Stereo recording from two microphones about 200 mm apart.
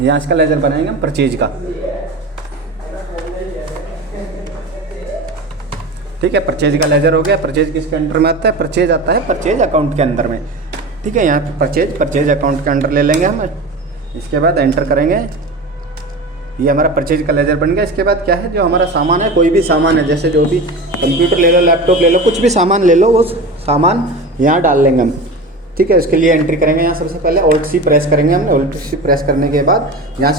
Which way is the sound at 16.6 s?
45° right (ahead or behind).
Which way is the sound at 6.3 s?
55° right (ahead or behind).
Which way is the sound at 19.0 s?
40° right (ahead or behind).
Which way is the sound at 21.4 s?
45° right (ahead or behind).